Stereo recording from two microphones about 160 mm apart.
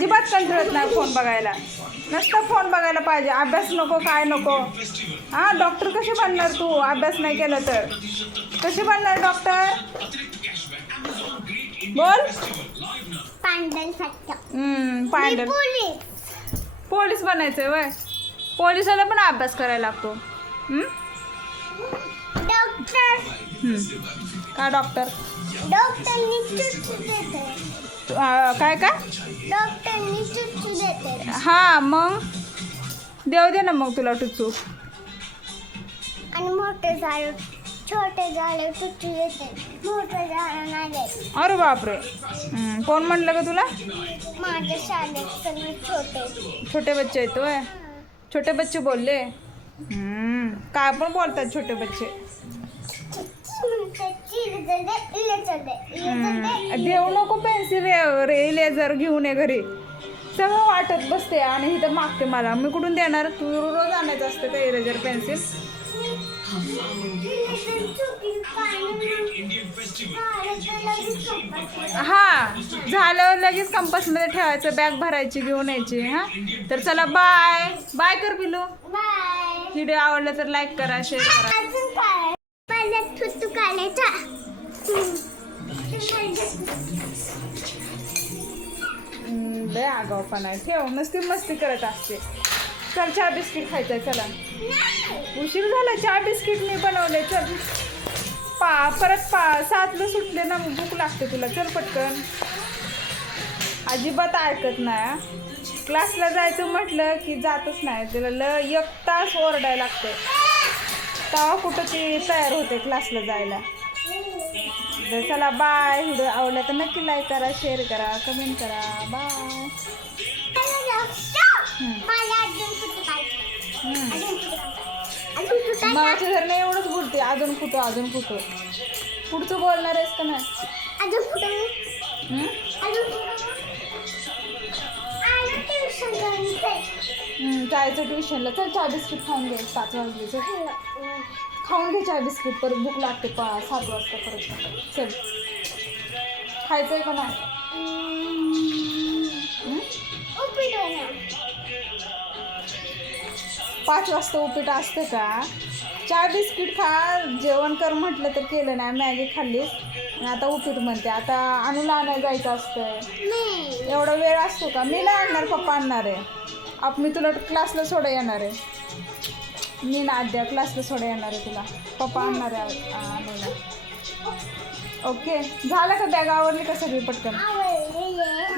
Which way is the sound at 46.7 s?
5° left (ahead or behind).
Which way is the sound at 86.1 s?
65° left (ahead or behind).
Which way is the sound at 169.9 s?
20° right (ahead or behind).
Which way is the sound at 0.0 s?
10° right (ahead or behind).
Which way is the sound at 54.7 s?
Centre (ahead or behind).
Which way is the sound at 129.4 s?
20° right (ahead or behind).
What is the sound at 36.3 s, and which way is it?
A woman's voice, 15° right (ahead or behind).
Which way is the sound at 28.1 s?
5° right (ahead or behind).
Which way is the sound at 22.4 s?
70° right (ahead or behind).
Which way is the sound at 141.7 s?
20° right (ahead or behind).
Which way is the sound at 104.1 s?
15° right (ahead or behind).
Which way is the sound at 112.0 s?
15° right (ahead or behind).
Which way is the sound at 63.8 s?
25° right (ahead or behind).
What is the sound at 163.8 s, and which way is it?
A woman's voice, 20° right (ahead or behind).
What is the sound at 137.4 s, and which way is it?
Speech, 25° right (ahead or behind).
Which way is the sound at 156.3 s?
25° right (ahead or behind).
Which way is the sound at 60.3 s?
15° left (ahead or behind).